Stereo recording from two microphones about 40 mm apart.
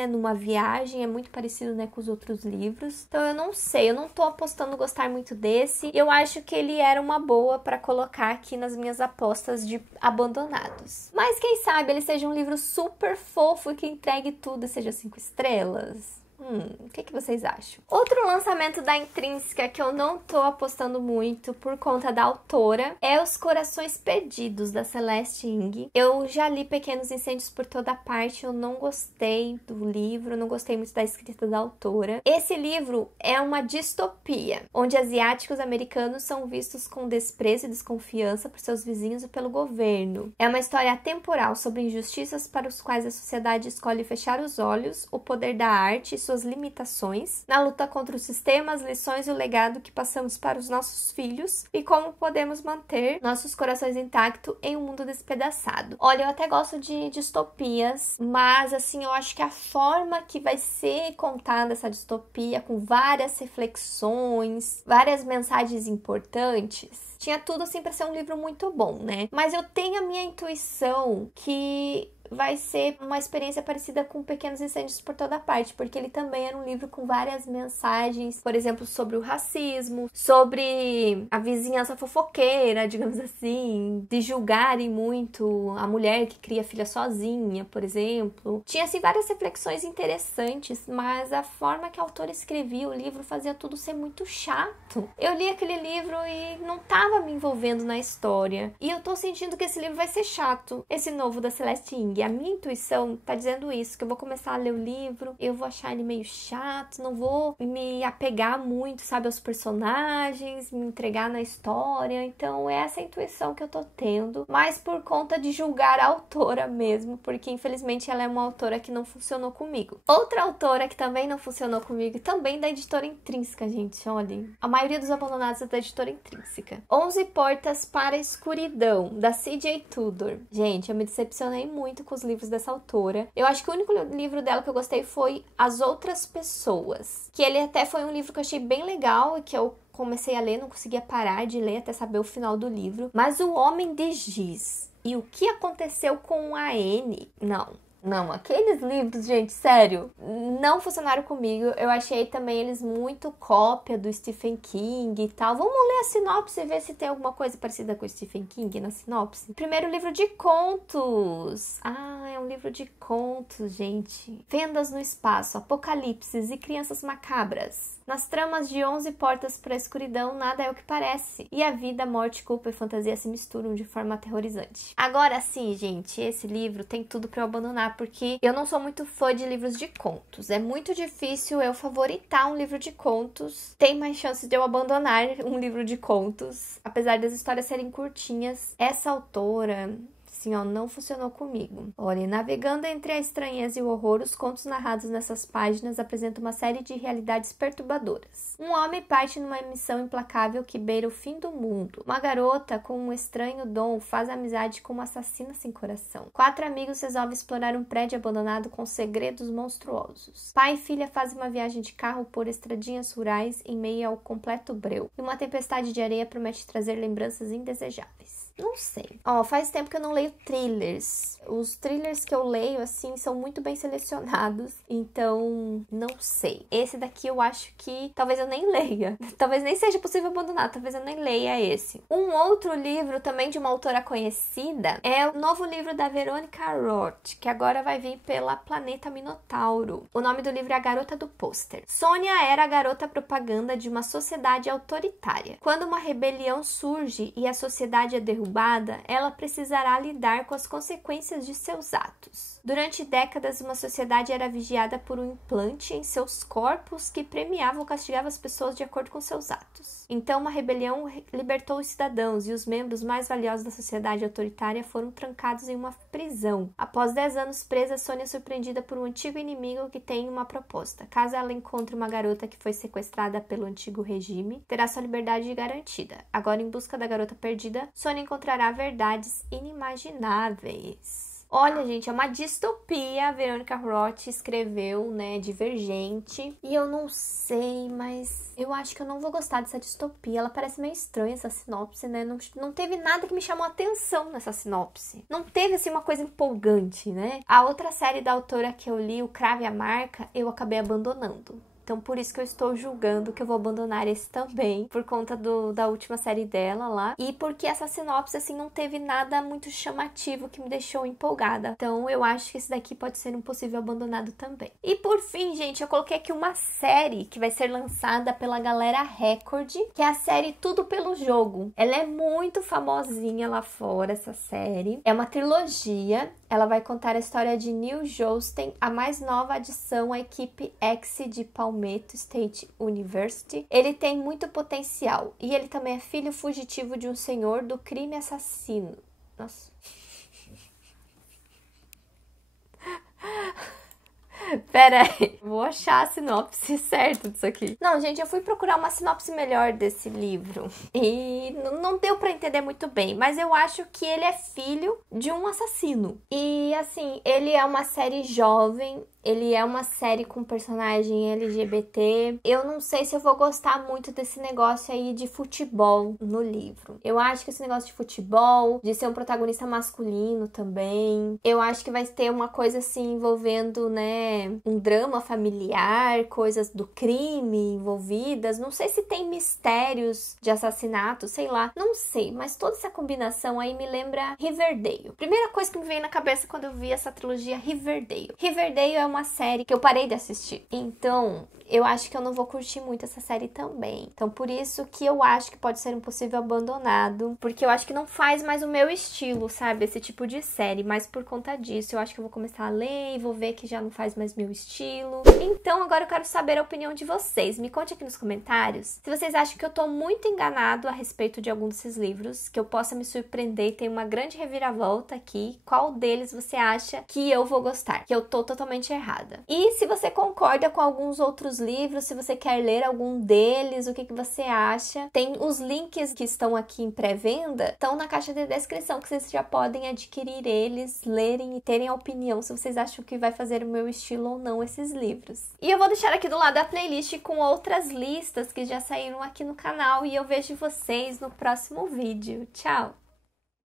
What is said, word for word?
numa viagem, é muito parecido, né, com os outros livros. Então eu não sei, eu não tô apostando gostar muito desse. Eu acho que ele era uma boa pra colocar aqui nas minhas apostas de abandonados. Mas quem sabe ele seja um livro super fofo e que entregue tudo e seja cinco estrelas? Hum, o que, que vocês acham? Outro lançamento da Intrínseca que eu não tô apostando muito por conta da autora é Os Corações Perdidos, da Celeste Ng. Eu já li Pequenos Incêndios por Toda Parte, eu não gostei do livro, não gostei muito da escrita da autora. Esse livro é uma distopia, onde asiáticos americanos são vistos com desprezo e desconfiança por seus vizinhos e pelo governo. É uma história atemporal sobre injustiças para os quais a sociedade escolhe fechar os olhos, o poder da arte e sua suas limitações, na luta contra os sistemas, lições e o legado que passamos para os nossos filhos e como podemos manter nossos corações intactos em um mundo despedaçado. Olha, eu até gosto de distopias, mas assim, eu acho que a forma que vai ser contada essa distopia, com várias reflexões, várias mensagens importantes, tinha tudo assim para ser um livro muito bom, né? Mas eu tenho a minha intuição que vai ser uma experiência parecida com Pequenos Incêndios por Toda Parte, porque ele também era um livro com várias mensagens, por exemplo, sobre o racismo, sobre a vizinhança fofoqueira, digamos assim, de julgarem muito a mulher que cria filha sozinha, por exemplo. Tinha, assim, várias reflexões interessantes, mas a forma que a autora escrevia o livro fazia tudo ser muito chato. Eu li aquele livro e não tava me envolvendo na história, e eu tô sentindo que esse livro vai ser chato, esse novo da Celeste Ng. A minha intuição tá dizendo isso, que eu vou começar a ler o livro, eu vou achar ele meio chato, não vou me apegar muito, sabe, aos personagens, me entregar na história. Então é essa a intuição que eu tô tendo, mas por conta de julgar a autora mesmo, porque infelizmente ela é uma autora que não funcionou comigo. Outra autora que também não funcionou comigo, também da editora Intrínseca, gente, olhem, a maioria dos abandonados é da editora Intrínseca. onze Portas para a Escuridão, da C J Tudor. Gente, eu me decepcionei muito com os livros dessa autora. Eu acho que o único livro dela que eu gostei foi As Outras Pessoas, que ele até foi um livro que eu achei bem legal e que eu comecei a ler, não conseguia parar de ler até saber o final do livro. Mas O Homem de Giz e O que Aconteceu com a Anne, não. Não, aqueles livros, gente, sério, não funcionaram comigo. Eu achei também eles muito cópia do Stephen King e tal. Vamos ler a sinopse e ver se tem alguma coisa parecida com o Stephen King na sinopse. Primeiro livro de contos. Ah, é um livro de contos, gente. Fendas no Espaço, Apocalipses e Crianças Macabras. Nas tramas de onze Portas para a Escuridão, nada é o que parece. E a vida, morte, culpa e fantasia se misturam de forma aterrorizante. Agora sim, gente, esse livro tem tudo para eu abandonar, porque eu não sou muito fã de livros de contos. É muito difícil eu favoritar um livro de contos. Tem mais chance de eu abandonar um livro de contos. Apesar das histórias serem curtinhas, essa autora... assim, ó, não funcionou comigo. Olha, navegando entre a estranheza e o horror, os contos narrados nessas páginas apresentam uma série de realidades perturbadoras. Um homem parte numa missão implacável que beira o fim do mundo. Uma garota com um estranho dom faz amizade com uma assassina sem coração. Quatro amigos resolvem explorar um prédio abandonado com segredos monstruosos. Pai e filha fazem uma viagem de carro por estradinhas rurais em meio ao completo breu. E uma tempestade de areia promete trazer lembranças indesejáveis. Não sei. Ó, faz tempo que eu não leio thrillers. Os thrillers que eu leio, assim, são muito bem selecionados. Então, não sei. Esse daqui eu acho que talvez eu nem leia. Talvez nem seja possível abandonar. Talvez eu nem leia esse. Um outro livro, também de uma autora conhecida, é o novo livro da Veronica Roth, que agora vai vir pela Planeta Minotauro. O nome do livro é A Garota do Pôster. Sônia era a garota propaganda de uma sociedade autoritária. Quando uma rebelião surge e a sociedade é derrubada, ela precisará lidar com as consequências de seus atos. Durante décadas, uma sociedade era vigiada por um implante em seus corpos que premiava ou castigava as pessoas de acordo com seus atos. Então, uma rebelião libertou os cidadãos e os membros mais valiosos da sociedade autoritária foram trancados em uma prisão. Após dez anos presa, Sônia é surpreendida por um antigo inimigo que tem uma proposta. Caso ela encontre uma garota que foi sequestrada pelo antigo regime, terá sua liberdade garantida. Agora, em busca da garota perdida, Sônia encontrará verdades inimagináveis. Olha, gente, é uma distopia. A Veronica Roth escreveu, né, Divergente. E eu não sei, mas eu acho que eu não vou gostar dessa distopia. Ela parece meio estranha, essa sinopse, né? Não, não teve nada que me chamou a atenção nessa sinopse. Não teve, assim, uma coisa empolgante, né? A outra série da autora que eu li, O Cravo e a Marca, eu acabei abandonando. Então, por isso que eu estou julgando que eu vou abandonar esse também, por conta do, da última série dela lá. E porque essa sinopse, assim, não teve nada muito chamativo que me deixou empolgada. Então, eu acho que esse daqui pode ser um possível abandonado também. E por fim, gente, eu coloquei aqui uma série que vai ser lançada pela galera Record, que é a série Tudo Pelo Jogo. Ela é muito famosinha lá fora, essa série. É uma trilogia. Ela vai contar a história de Neil Josten, a mais nova adição à equipe X de Palmetto State University. Ele tem muito potencial e ele também é filho fugitivo de um senhor do crime assassino. Nossa. Pera aí, vou achar a sinopse certa disso aqui. Não, gente, eu fui procurar uma sinopse melhor desse livro e não deu pra entender muito bem, mas eu acho que ele é filho de um assassino. E, assim, ele é uma série jovem, ele é uma série com personagem L G B T. Eu não sei se eu vou gostar muito desse negócio aí de futebol no livro. Eu acho que esse negócio de futebol, de ser um protagonista masculino também, eu acho que vai ter uma coisa assim envolvendo, né, um drama familiar, coisas do crime envolvidas. Não sei se tem mistérios de assassinato, sei lá. Não sei, mas toda essa combinação aí me lembra Riverdale. Primeira coisa que me veio na cabeça quando eu vi essa trilogia, Riverdale. Riverdale é uma série que eu parei de assistir. Então, eu acho que eu não vou curtir muito essa série também. Então, por isso que eu acho que pode ser um possível abandonado. Porque eu acho que não faz mais o meu estilo, sabe? Esse tipo de série. Mas por conta disso, eu acho que eu vou começar a ler e vou ver que já não faz mais meu estilo. Então, agora eu quero saber a opinião de vocês. Me conte aqui nos comentários se vocês acham que eu tô muito enganado a respeito de algum desses livros, que eu possa me surpreender e ter uma grande reviravolta aqui. Qual deles você acha que eu vou gostar? Que eu tô totalmente errada. E se você concorda com alguns outros livros, se você quer ler algum deles, o que, que você acha? Tem os links que estão aqui em pré-venda, estão na caixa de descrição, que vocês já podem adquirir eles, lerem e terem a opinião se vocês acham que vai fazer o meu estilo ou não esses livros. E eu vou deixar aqui do lado a playlist com outras listas que já saíram aqui no canal e eu vejo vocês no próximo vídeo. Tchau!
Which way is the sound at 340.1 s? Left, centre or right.
Right.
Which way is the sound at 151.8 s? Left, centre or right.
Right.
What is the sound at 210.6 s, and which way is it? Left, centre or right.
A woman's voice, right.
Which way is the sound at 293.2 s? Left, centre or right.
Right.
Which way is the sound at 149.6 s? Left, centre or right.
Right.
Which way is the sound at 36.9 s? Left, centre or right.
Right.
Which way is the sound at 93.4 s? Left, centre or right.
Right.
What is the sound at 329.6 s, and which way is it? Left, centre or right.
A woman's voice, right.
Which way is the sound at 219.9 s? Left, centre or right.
Right.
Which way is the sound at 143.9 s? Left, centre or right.
Right.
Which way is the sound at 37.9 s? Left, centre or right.
Right.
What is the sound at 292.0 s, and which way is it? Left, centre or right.
A woman's voice, right.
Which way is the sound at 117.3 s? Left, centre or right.
Right.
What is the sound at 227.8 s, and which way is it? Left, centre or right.
A woman's voice, right.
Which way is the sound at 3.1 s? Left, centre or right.
Right.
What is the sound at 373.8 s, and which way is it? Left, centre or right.
A woman's voice, right.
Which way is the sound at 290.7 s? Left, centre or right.
Right.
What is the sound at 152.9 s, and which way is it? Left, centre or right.
A woman's voice, right.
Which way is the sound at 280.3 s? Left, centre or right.
Right.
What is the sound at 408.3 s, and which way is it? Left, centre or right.
A woman's voice, centre.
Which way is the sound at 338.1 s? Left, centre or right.
Right.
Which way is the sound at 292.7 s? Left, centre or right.
Right.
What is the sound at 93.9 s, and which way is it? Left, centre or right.
A woman's voice, right.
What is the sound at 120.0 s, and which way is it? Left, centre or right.
A woman's voice, right.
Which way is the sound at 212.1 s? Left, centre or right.
Right.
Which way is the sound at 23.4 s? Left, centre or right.
Right.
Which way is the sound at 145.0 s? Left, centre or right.
Right.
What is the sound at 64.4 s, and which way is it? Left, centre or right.
A woman's voice, right.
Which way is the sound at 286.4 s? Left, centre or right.
Right.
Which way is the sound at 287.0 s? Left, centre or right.
Right.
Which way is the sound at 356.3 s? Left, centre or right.
Right.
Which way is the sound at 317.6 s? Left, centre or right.
Centre.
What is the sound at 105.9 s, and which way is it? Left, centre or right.
A woman's voice, right.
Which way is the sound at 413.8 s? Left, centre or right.
Right.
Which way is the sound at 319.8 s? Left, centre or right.
Right.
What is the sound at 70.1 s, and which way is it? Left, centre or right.
A woman's voice, right.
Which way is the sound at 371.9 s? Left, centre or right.
Right.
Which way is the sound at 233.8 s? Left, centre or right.
Right.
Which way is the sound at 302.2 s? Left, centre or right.
Right.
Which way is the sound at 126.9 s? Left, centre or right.
Right.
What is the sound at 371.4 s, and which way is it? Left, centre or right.
A woman's voice, centre.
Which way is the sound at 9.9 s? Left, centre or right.
Right.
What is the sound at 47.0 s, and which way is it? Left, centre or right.
Speech, centre.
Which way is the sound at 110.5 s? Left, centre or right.
Right.